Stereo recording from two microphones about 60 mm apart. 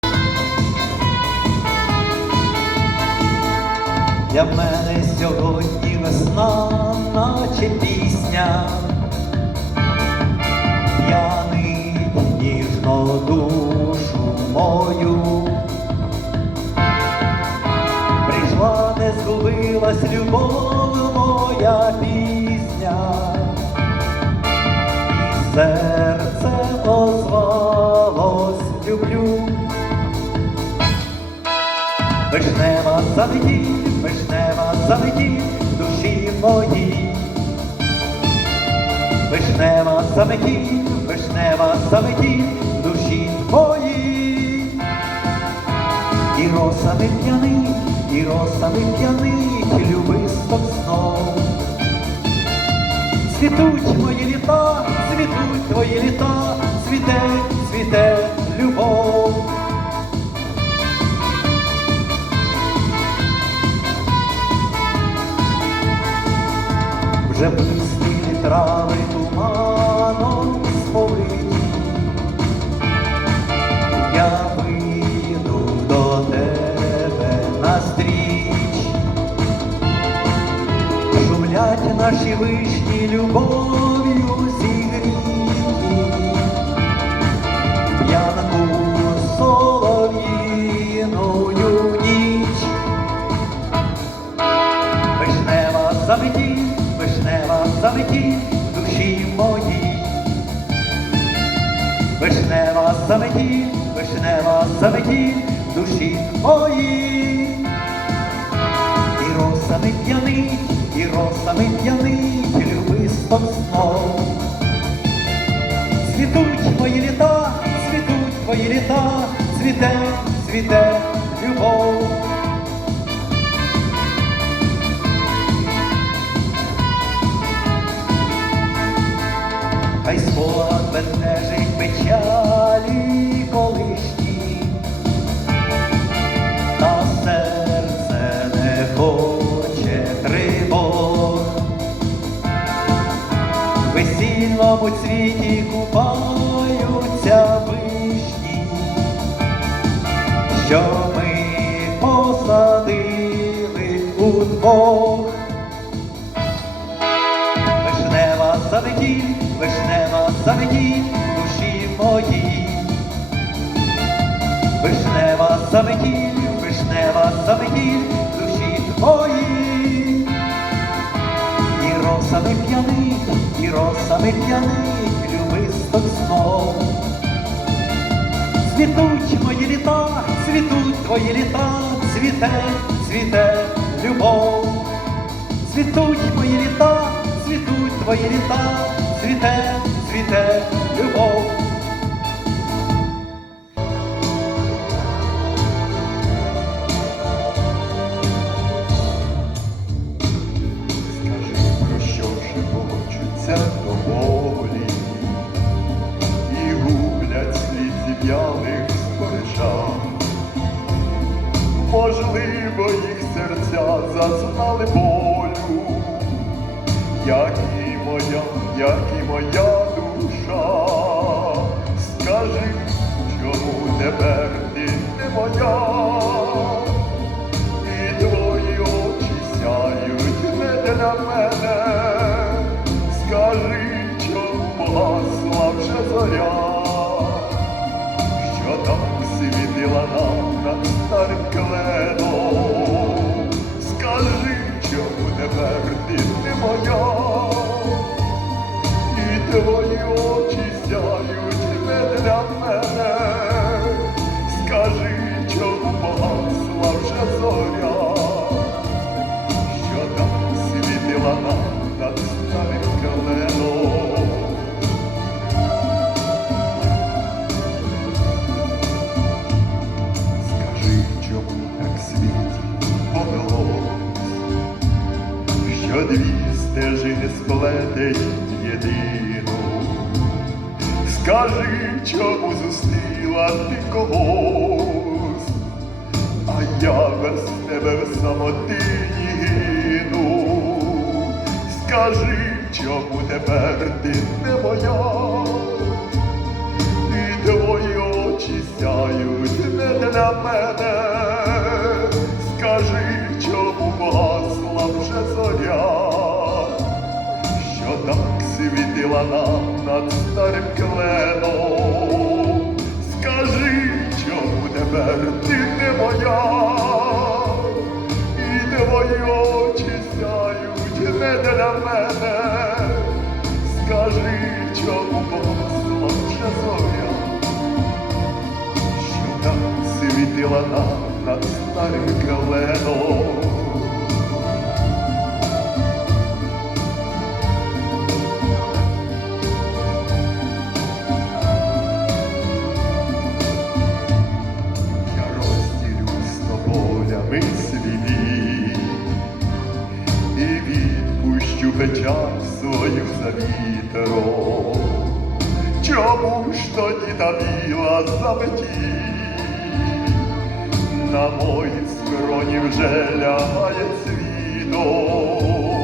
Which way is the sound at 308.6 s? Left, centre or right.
Left.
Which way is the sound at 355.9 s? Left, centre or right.
Left.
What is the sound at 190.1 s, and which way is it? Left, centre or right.
Speech, left.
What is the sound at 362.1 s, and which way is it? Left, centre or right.
Speech, left.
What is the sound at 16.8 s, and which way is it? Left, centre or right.
Music, left.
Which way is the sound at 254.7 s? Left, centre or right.
Left.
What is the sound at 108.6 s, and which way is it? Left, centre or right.
Music, left.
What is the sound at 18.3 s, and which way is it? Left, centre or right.
Music, left.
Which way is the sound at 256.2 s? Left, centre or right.
Left.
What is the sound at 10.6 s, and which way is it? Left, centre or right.
Music, left.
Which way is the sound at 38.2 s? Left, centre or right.
Left.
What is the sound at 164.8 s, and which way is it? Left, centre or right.
Music, left.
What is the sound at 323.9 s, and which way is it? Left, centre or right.
Music, left.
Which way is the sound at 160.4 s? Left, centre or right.
Left.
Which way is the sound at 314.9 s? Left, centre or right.
Left.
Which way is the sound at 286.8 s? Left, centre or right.
Left.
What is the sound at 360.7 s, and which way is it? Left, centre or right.
Music, left.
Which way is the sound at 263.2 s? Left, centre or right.
Left.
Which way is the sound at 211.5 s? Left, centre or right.
Left.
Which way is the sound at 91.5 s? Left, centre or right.
Left.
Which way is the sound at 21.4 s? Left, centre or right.
Left.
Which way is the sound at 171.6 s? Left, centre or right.
Left.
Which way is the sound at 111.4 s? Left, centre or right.
Left.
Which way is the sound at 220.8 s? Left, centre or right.
Left.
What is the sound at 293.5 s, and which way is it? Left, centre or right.
Music, left.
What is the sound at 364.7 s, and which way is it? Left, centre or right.
Music, left.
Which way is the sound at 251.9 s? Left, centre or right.
Left.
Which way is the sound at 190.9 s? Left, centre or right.
Left.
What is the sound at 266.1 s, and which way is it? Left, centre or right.
Music, left.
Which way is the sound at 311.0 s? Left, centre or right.
Left.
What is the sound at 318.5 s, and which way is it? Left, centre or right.
Music, left.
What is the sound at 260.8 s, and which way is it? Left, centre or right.
Music, left.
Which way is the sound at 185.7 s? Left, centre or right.
Left.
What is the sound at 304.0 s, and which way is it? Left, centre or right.
Music, left.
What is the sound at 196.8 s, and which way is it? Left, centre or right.
Music, left.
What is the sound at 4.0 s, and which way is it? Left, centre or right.
Music, left.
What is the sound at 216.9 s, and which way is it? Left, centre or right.
Music, left.